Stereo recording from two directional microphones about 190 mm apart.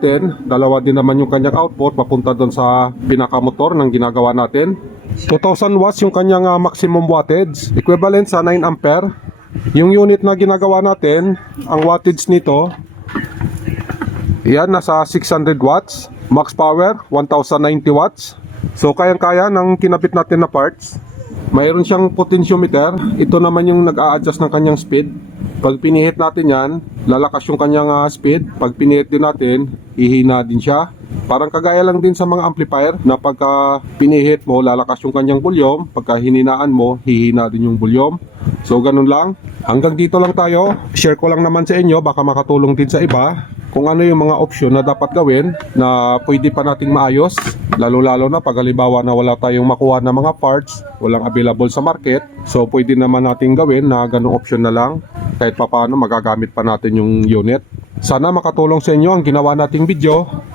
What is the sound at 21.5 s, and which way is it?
Speech, 25° left (ahead or behind).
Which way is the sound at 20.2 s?
10° left (ahead or behind).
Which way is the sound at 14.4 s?
15° left (ahead or behind).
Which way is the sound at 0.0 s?
25° left (ahead or behind).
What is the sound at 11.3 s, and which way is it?
Speech, 15° left (ahead or behind).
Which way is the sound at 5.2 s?
45° left (ahead or behind).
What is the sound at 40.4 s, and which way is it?
A man's voice, 35° left (ahead or behind).